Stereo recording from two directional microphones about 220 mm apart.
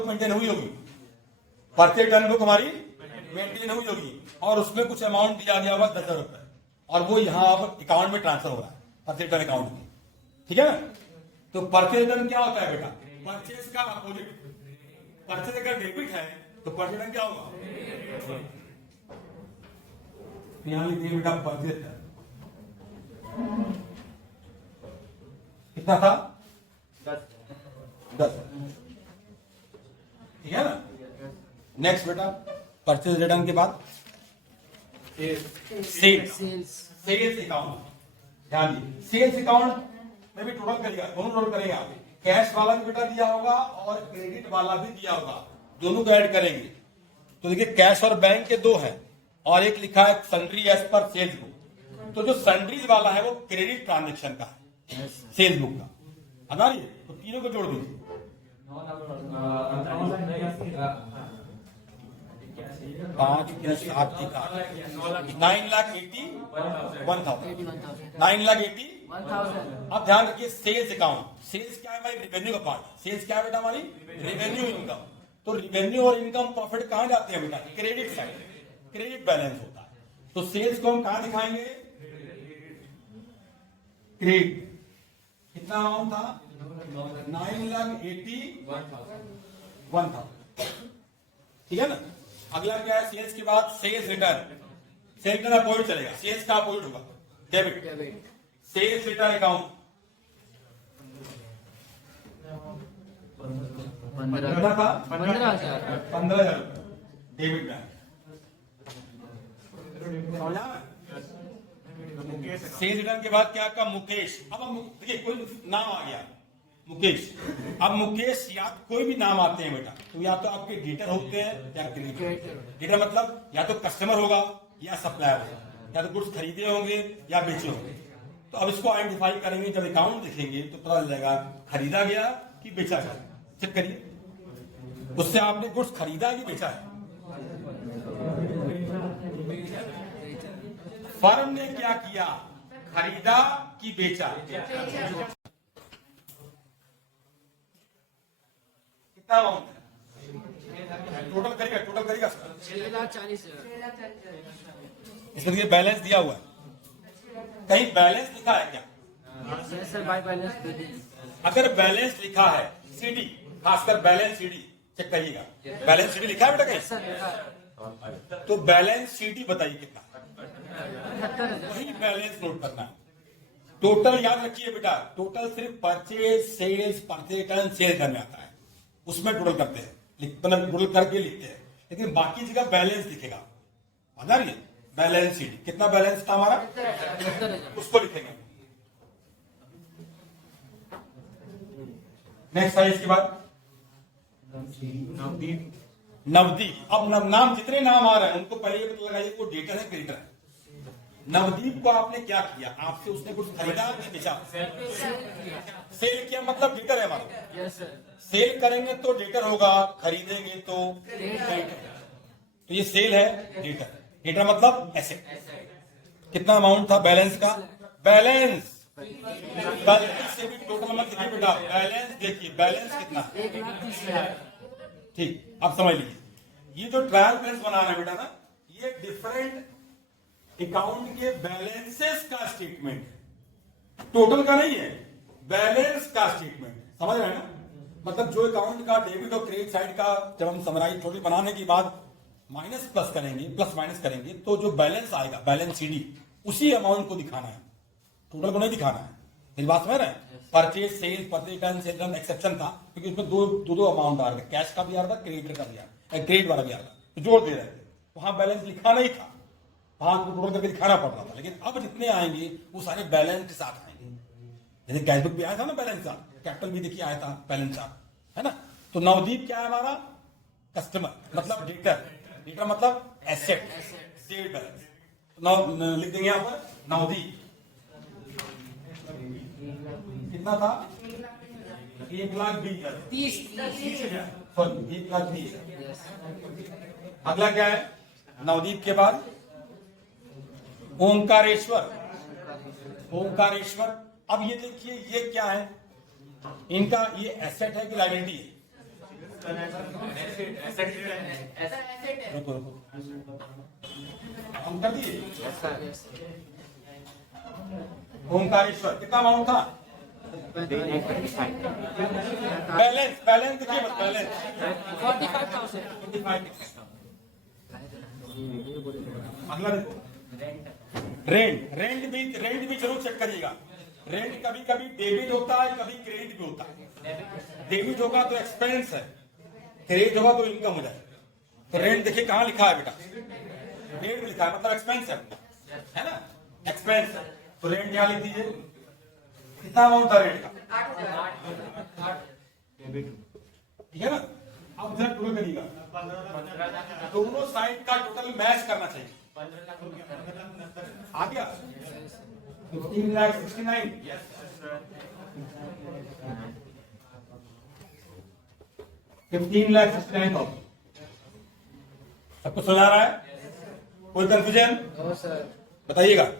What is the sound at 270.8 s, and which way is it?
Speech, 25° left (ahead or behind).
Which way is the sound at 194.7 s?
Centre (ahead or behind).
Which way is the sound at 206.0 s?
20° left (ahead or behind).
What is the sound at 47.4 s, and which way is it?
A man's voice, 30° left (ahead or behind).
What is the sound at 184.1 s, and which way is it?
A man's voice, 40° left (ahead or behind).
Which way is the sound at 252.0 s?
30° left (ahead or behind).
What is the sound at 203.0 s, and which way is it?
Speech, centre (ahead or behind).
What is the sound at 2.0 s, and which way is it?
A man's voice, 15° left (ahead or behind).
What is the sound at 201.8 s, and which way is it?
Speech, 45° left (ahead or behind).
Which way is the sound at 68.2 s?
20° left (ahead or behind).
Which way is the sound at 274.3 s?
25° left (ahead or behind).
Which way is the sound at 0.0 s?
15° left (ahead or behind).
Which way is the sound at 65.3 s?
20° left (ahead or behind).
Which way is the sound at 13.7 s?
30° left (ahead or behind).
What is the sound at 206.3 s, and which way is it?
Speech, 20° left (ahead or behind).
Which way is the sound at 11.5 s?
30° left (ahead or behind).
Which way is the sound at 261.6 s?
30° left (ahead or behind).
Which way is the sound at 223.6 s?
15° left (ahead or behind).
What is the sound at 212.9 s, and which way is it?
A man's voice, 30° left (ahead or behind).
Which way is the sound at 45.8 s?
30° left (ahead or behind).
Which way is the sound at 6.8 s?
20° left (ahead or behind).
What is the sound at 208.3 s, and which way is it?
Speech, 20° left (ahead or behind).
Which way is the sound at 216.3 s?
35° left (ahead or behind).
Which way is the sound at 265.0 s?
20° left (ahead or behind).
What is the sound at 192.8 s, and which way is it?
Speech, centre (ahead or behind).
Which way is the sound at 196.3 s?
30° left (ahead or behind).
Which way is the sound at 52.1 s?
25° left (ahead or behind).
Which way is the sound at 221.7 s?
Centre (ahead or behind).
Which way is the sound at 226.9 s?
30° left (ahead or behind).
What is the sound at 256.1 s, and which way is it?
A man's voice, 30° left (ahead or behind).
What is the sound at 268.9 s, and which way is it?
A man's voice, 25° left (ahead or behind).